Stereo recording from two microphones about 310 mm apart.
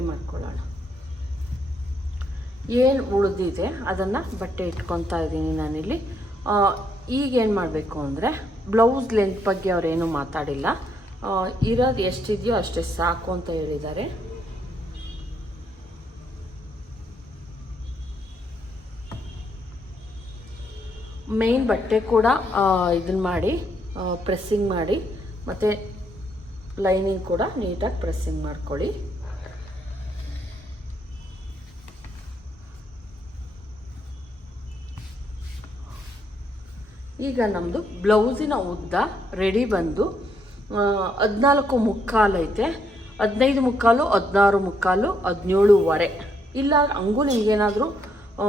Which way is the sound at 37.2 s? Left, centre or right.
Centre.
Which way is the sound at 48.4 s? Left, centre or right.
Centre.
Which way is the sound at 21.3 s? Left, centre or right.
Centre.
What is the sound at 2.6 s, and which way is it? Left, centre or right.
A woman's voice, centre.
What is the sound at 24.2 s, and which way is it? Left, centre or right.
A woman's voice, centre.